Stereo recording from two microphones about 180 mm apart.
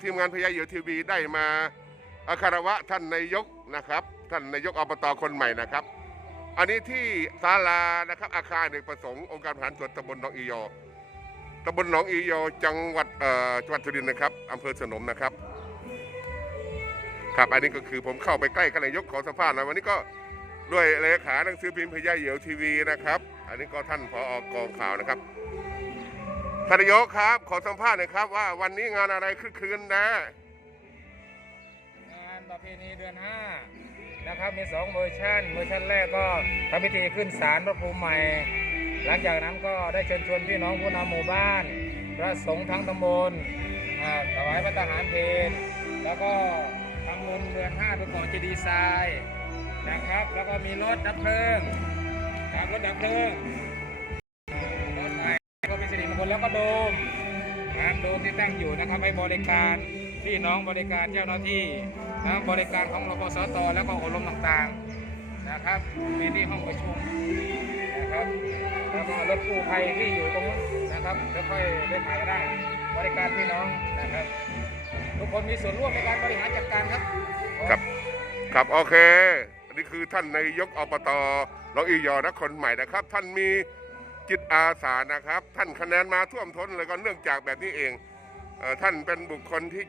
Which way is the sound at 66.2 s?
35° left (ahead or behind).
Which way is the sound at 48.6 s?
50° left (ahead or behind).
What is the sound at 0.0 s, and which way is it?
A man's voice, centre (ahead or behind).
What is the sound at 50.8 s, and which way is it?
Speech, 65° left (ahead or behind).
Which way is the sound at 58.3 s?
50° left (ahead or behind).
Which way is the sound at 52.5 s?
45° left (ahead or behind).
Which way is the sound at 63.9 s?
25° left (ahead or behind).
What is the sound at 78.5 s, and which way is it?
Speech, centre (ahead or behind).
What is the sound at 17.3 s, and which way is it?
A man's voice, centre (ahead or behind).